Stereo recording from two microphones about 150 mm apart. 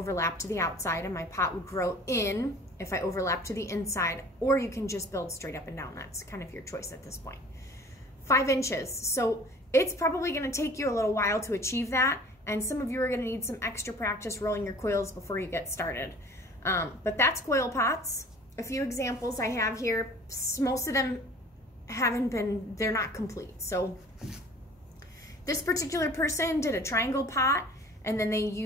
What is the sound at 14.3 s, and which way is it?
A woman's voice, 20° left (ahead or behind).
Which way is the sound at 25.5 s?
20° left (ahead or behind).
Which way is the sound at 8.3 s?
20° left (ahead or behind).